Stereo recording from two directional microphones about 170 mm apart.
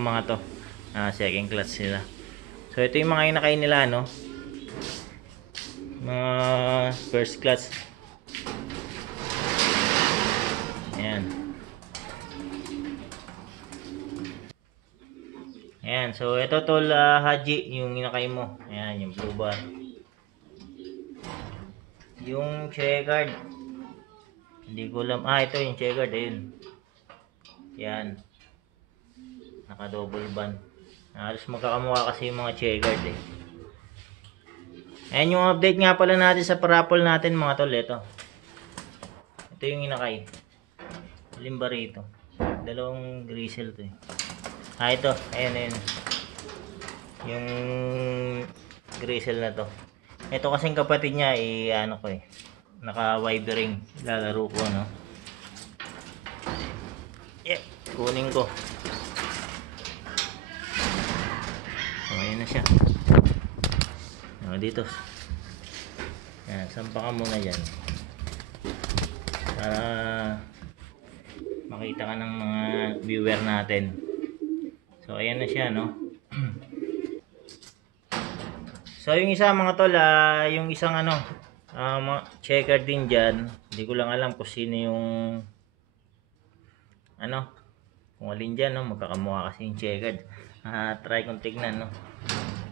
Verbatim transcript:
mga to. Uh, second class sila. So ito yung mga inakay nila, no? Mga first class. Ayan. Ayan. So ito tol, uh, Haji, yung inakay mo. Ayan, yung blue bar. Yung checkered. Hindi ko alam. Ah, ito yung checkered. Ayun. Yan. Naka double band. Halos magkakamukha kasi yung mga checkered eh. Ayan yung update nga pala natin sa paraffle natin mga tol. Ito. Ito yung inakay. Limba rito. Dalawang grizzle to eh. Ah, ito. Ayan, ayan. Yung grizzle na to. Ito kasing kapatid niya eh, ano ko eh. Naka-wibering. Lalaro ko, no? Yeah. Kunin ko. So, ayan na siya. O, dito. Yan, sampa ka muna dyan. Para makita ka ng mga viewer natin. So, ayan na siya, no? So, yung isa mga tol, uh, yung isang ano, uh, checker din dyan. Hindi ko lang alam kung sino yung ano, kung alin dyan, no? Magkakamukha kasi yung checkered. Uh, try kong tignan, no?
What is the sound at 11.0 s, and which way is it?
Pigeon, 20° left (ahead or behind).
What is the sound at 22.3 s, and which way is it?
Speech, 5° left (ahead or behind).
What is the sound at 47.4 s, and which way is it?
Music, 10° left (ahead or behind).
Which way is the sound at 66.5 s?
15° left (ahead or behind).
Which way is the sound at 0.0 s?
10° left (ahead or behind).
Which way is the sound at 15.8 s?
10° left (ahead or behind).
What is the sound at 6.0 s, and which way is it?
Speech, 15° left (ahead or behind).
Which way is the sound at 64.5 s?
5° left (ahead or behind).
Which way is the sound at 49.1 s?
Centre (ahead or behind).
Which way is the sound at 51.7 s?
Centre (ahead or behind).